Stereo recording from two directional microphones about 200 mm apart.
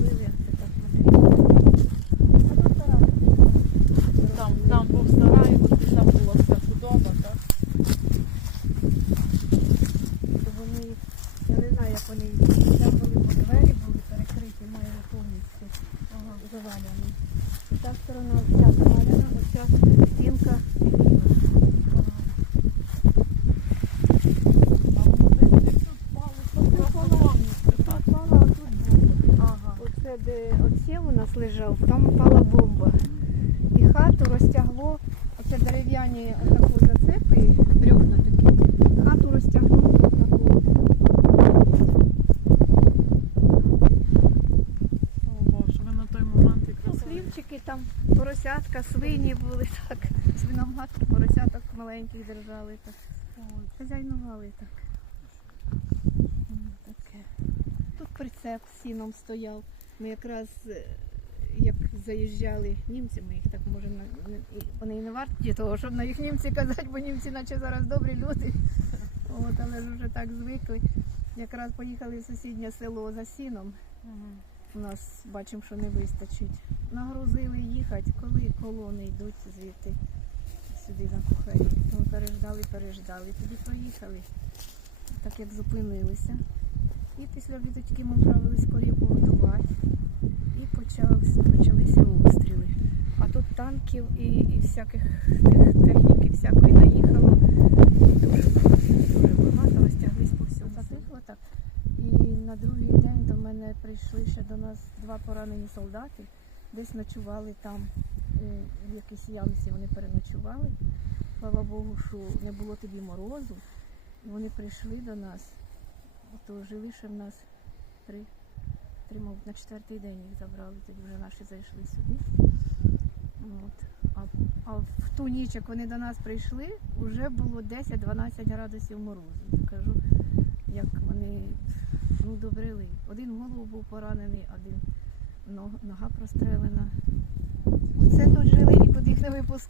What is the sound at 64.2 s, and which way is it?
Speech, 15° left (ahead or behind).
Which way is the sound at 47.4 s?
5° left (ahead or behind).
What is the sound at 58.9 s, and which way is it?
Speech, 15° left (ahead or behind).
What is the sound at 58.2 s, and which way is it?
Speech, centre (ahead or behind).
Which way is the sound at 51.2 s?
10° right (ahead or behind).